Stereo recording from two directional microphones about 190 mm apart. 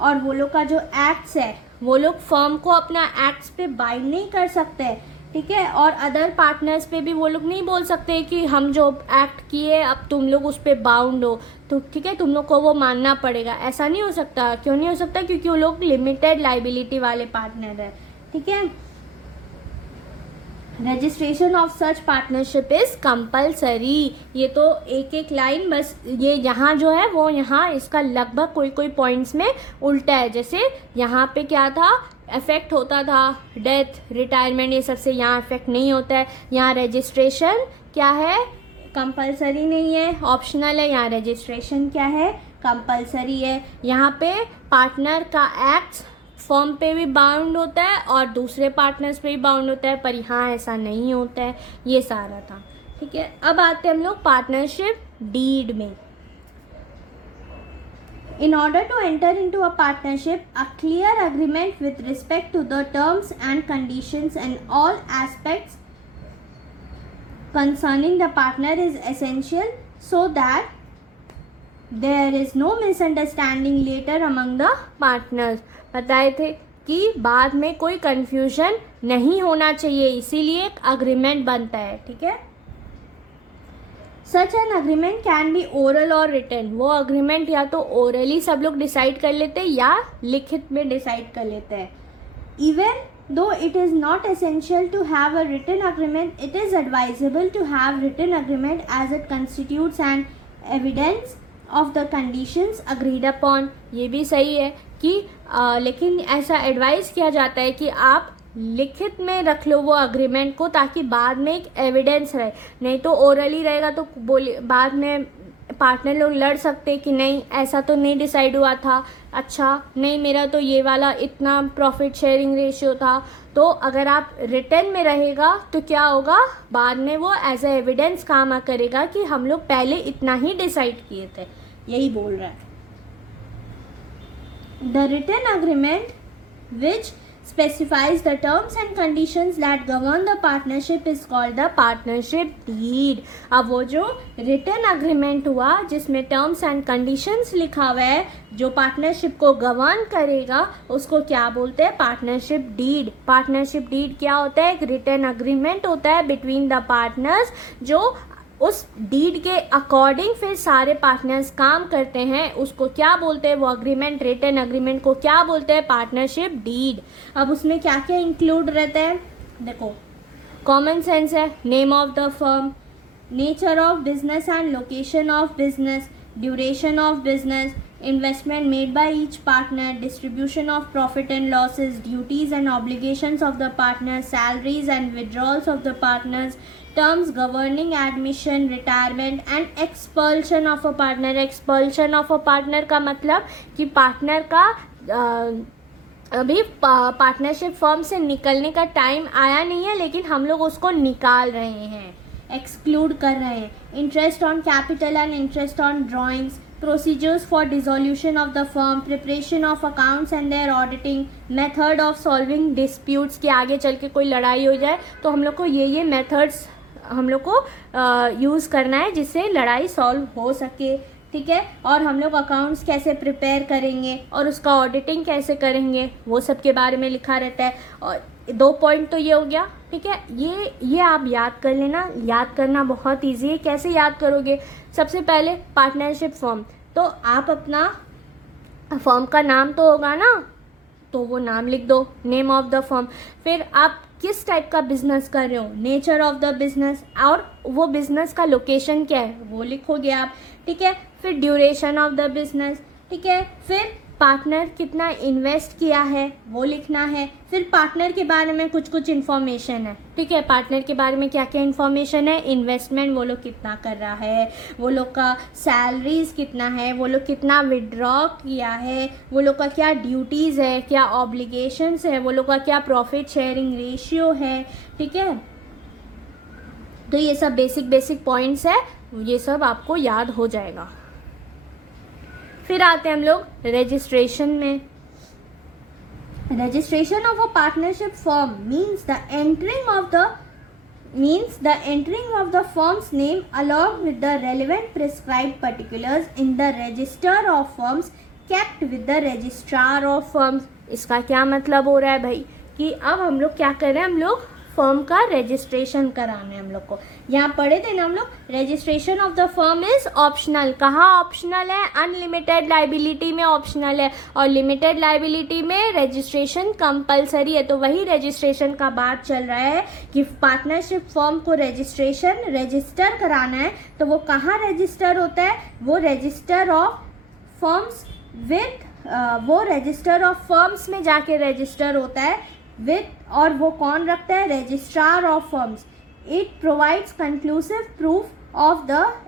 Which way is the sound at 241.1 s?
20° right (ahead or behind).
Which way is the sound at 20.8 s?
25° right (ahead or behind).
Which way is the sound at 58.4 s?
25° right (ahead or behind).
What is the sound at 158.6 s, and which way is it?
A woman's voice, 15° right (ahead or behind).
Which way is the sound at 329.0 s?
15° right (ahead or behind).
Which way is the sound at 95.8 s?
25° right (ahead or behind).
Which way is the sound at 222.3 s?
15° right (ahead or behind).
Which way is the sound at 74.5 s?
15° right (ahead or behind).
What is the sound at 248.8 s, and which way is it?
A woman's voice, 20° right (ahead or behind).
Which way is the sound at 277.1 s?
20° right (ahead or behind).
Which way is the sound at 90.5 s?
20° right (ahead or behind).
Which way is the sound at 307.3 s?
25° right (ahead or behind).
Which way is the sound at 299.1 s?
10° right (ahead or behind).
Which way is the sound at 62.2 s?
20° right (ahead or behind).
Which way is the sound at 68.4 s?
20° right (ahead or behind).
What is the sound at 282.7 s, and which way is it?
A woman's voice, 5° right (ahead or behind).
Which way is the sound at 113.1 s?
15° right (ahead or behind).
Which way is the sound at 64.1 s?
25° right (ahead or behind).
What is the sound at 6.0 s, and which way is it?
A woman's voice, 20° right (ahead or behind).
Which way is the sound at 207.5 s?
25° right (ahead or behind).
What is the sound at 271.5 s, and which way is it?
A woman's voice, 25° right (ahead or behind).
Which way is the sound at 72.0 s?
20° right (ahead or behind).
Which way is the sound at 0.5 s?
20° right (ahead or behind).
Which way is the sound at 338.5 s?
15° right (ahead or behind).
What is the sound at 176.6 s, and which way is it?
A woman's voice, 25° right (ahead or behind).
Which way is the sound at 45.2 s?
20° right (ahead or behind).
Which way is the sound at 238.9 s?
15° right (ahead or behind).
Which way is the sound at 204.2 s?
20° right (ahead or behind).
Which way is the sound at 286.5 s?
15° right (ahead or behind).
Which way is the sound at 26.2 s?
15° right (ahead or behind).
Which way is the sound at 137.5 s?
25° right (ahead or behind).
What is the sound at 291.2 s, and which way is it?
A woman's voice, 15° right (ahead or behind).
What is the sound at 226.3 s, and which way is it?
A woman's voice, 25° right (ahead or behind).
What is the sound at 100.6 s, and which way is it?
A woman's voice, 20° right (ahead or behind).